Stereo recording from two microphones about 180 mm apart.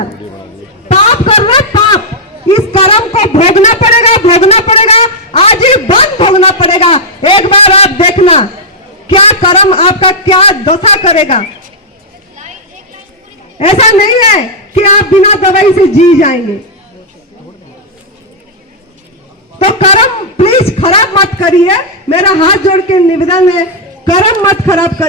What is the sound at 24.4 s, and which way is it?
Speech, 15° left (ahead or behind).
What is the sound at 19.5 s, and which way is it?
A woman's voice, 35° left (ahead or behind).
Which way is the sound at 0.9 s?
35° left (ahead or behind).